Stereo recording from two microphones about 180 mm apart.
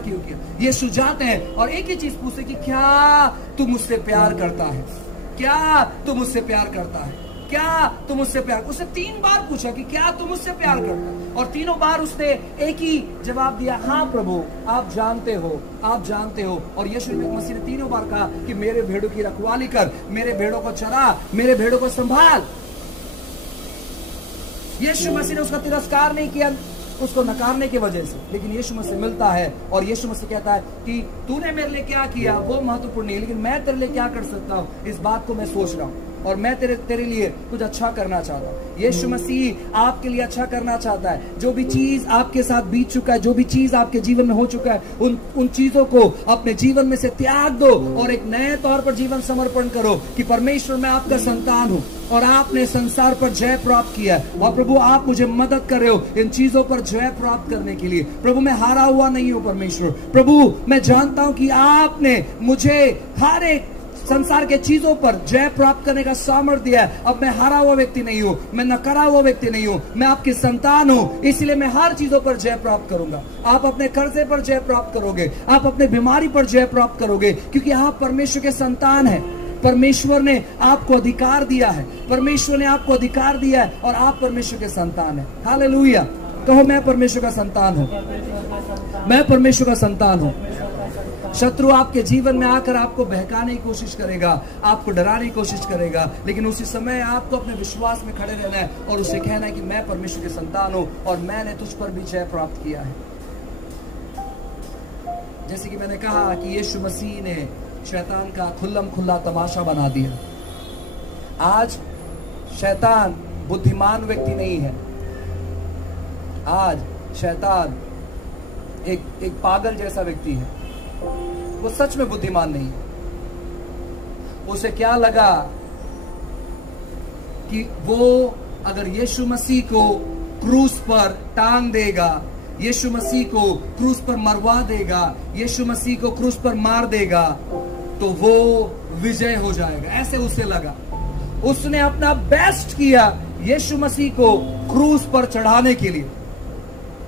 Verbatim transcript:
यीशु जाते हैं और एक ही चीज पूछते कि क्या तू मुझसे प्यार करता है, क्या तू मुझसे प्यार करता है, क्या तू मुझसे प्यार। उसने तीन बार पूछा कि क्या तू मुझसे प्यार करता है, और तीनों बार उसने एक ही जवाब दिया, हाँ प्रभु आप जानते हो, आप जानते हो। और यीशु मसीह ने तीनों बार कहा कि मेरे भेड़ों की रखवाली कर, मेरे भेड़ों को चरा, मेरे भेड़ों को संभाल। यीशु मसीह ने उसका तिरस्कार नहीं किया उसको नकारने की वजह से, लेकिन यीशु मसीह मिलता है और यीशु मसीह कहता है कि तूने मेरे लिए क्या किया वो महत्वपूर्ण नहीं, लेकिन मैं तेरे लिए क्या कर सकता हूँ इस बात को मैं सोच रहा हूँ, और मैं तेरे तेरे लिए कुछ अच्छा करना चाहता हूँ। यीशु मसीह आपके लिए अच्छा करना चाहता है। जो भी चीज आपके साथ बीत चुका है, जो भी चीज आपके जीवन में हो चुका है, उन उन चीजों को अपने जीवन में से त्याग दो और एक नए तौर पर जीवन समर्पण करो कि परमेश्वर मैं आपका संतान हूँ और आपने संसार पर जय प्राप्त किया है, और प्रभु आप मुझे मदद कर रहे हो इन चीजों पर जय प्राप्त करने के लिए। प्रभु मैं हारा हुआ नहीं हूँ परमेश्वर, प्रभु मैं जानता हूँ कि आपने मुझे हर एक संसार के चीजों पर जय प्राप्त करने का सामर्थ्य दिया है। अब मैं हारा हुआ व्यक्ति नहीं हूँ, मैं नकारा हुआ व्यक्ति नहीं हूँ, मैं आपकी संतान हूँ, इसलिए मैं हर चीजों पर जय प्राप्त करूंगा। आप अपने कर्जे पर जय प्राप्त करोगे, आप अपने बीमारी पर जय प्राप्त करोगे, क्योंकि आप परमेश्वर के संतान हैं। परमेश्वर ने आपको अधिकार दिया है, परमेश्वर ने आपको अधिकार दिया है और आप परमेश्वर के संतान हैं। हालेलुया, कहो मैं परमेश्वर का संतान हूँ, मैं परमेश्वर का संतान हूँ। शत्रु आपके जीवन में आकर आपको बहकाने की कोशिश करेगा, आपको डराने की कोशिश करेगा, लेकिन उसी समय आपको अपने विश्वास में खड़े रहना है और उसे कहना है कि मैं परमेश्वर के संतान हूं और मैंने तुझ पर भी जय प्राप्त किया है। जैसे कि मैंने कहा कि यीशु मसीह ने शैतान का खुल्लम खुल्ला तमाशा बना दिया। आज शैतान बुद्धिमान व्यक्ति नहीं है, आज शैतान एक एक पागल जैसा व्यक्ति है। वो सच में बुद्धिमान नहीं है। उसे क्या लगा कि वो अगर यीशु मसीह को क्रूस पर टांग देगा, यीशु मसीह को क्रूस पर मरवा देगा, यीशु मसीह को क्रूस पर मार देगा तो वो विजय हो जाएगा, ऐसे उसे लगा। उसने अपना बेस्ट किया यीशु मसीह को क्रूस पर चढ़ाने के लिए।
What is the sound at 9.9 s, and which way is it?
A woman's voice, 45° left (ahead or behind).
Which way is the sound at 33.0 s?
45° left (ahead or behind).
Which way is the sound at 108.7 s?
45° left (ahead or behind).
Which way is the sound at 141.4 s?
45° left (ahead or behind).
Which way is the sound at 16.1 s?
50° left (ahead or behind).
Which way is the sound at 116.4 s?
50° left (ahead or behind).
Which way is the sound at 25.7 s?
50° left (ahead or behind).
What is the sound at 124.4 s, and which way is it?
A man's voice, 45° left (ahead or behind).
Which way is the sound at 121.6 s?
45° left (ahead or behind).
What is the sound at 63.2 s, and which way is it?
A woman's voice, 45° left (ahead or behind).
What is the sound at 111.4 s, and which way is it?
A man's voice, 50° left (ahead or behind).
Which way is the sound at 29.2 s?
45° left (ahead or behind).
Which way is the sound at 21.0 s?
50° left (ahead or behind).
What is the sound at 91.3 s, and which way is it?
Speech, 45° left (ahead or behind).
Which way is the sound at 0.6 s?
45° left (ahead or behind).